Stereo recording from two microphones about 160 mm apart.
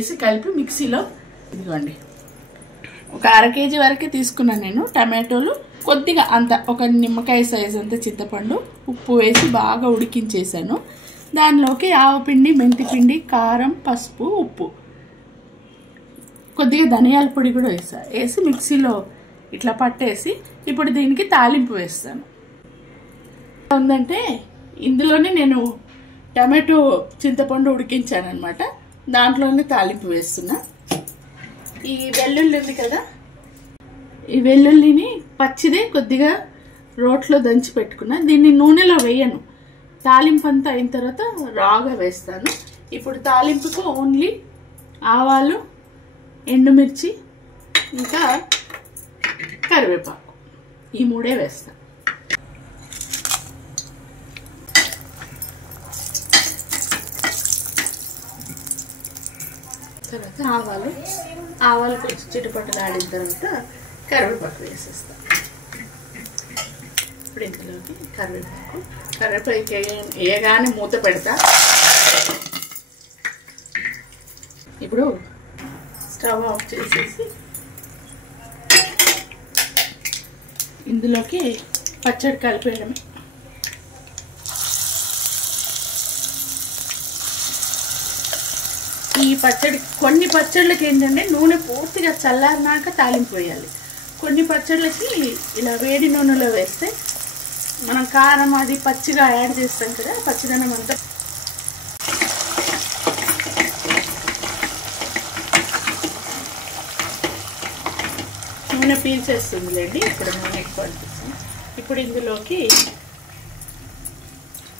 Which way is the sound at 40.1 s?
45° left (ahead or behind).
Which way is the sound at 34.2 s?
50° left (ahead or behind).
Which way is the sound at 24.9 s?
45° left (ahead or behind).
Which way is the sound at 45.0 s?
45° left (ahead or behind).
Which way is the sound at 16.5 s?
35° right (ahead or behind).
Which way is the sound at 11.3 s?
45° right (ahead or behind).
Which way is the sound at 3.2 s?
20° right (ahead or behind).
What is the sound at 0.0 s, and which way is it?
A woman's voice, 10° right (ahead or behind).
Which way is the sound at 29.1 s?
55° left (ahead or behind).